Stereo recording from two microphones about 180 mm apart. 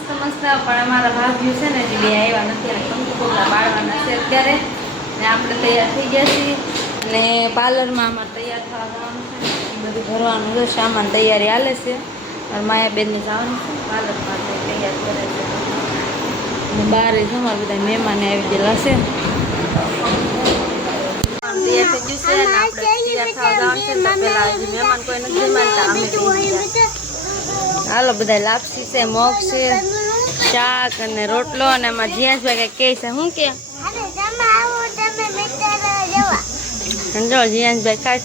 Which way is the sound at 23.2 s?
60° left (ahead or behind).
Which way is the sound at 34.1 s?
15° right (ahead or behind).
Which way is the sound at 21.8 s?
50° left (ahead or behind).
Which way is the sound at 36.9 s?
10° left (ahead or behind).